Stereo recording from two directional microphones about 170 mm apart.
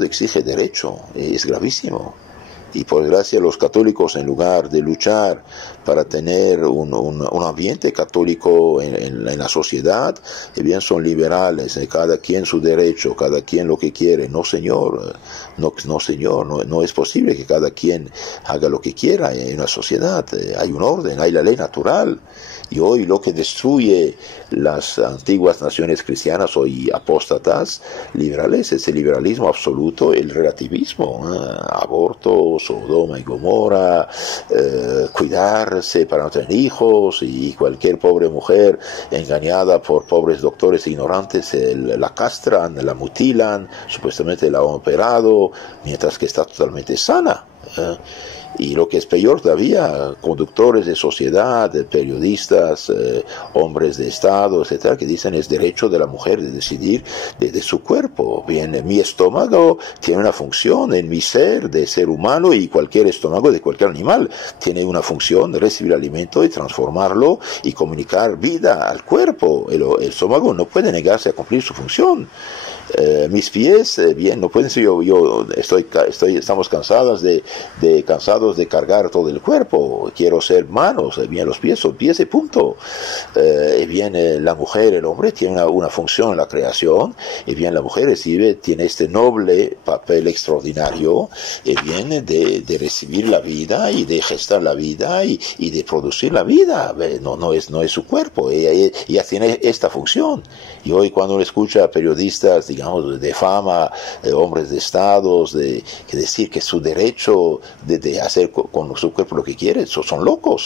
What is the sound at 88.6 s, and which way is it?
Speech, 20° left (ahead or behind).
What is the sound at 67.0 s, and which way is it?
Speech, 20° left (ahead or behind).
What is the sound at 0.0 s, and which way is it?
Speech, 20° left (ahead or behind).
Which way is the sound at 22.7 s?
15° left (ahead or behind).